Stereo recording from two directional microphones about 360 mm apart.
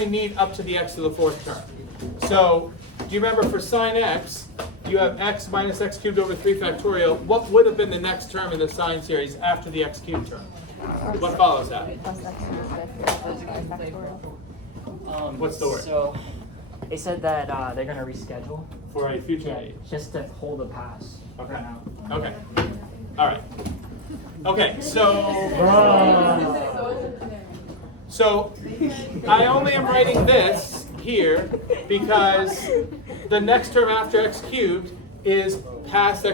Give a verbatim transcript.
need up to the x to the fourth term. So, do you remember for sine x, you have x minus x cubed over three factorial. What would have been the next term in the sine series after the x cubed term? What follows that? Um, What's the word? So, they said that uh, they're going to reschedule. For a future yeah, age. Just to hold the pass. Okay. Right now. Okay. All right. Okay, so... So, I only am writing this here because the next term after x cubed is past x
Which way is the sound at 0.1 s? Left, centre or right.
Centre.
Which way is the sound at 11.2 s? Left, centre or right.
Centre.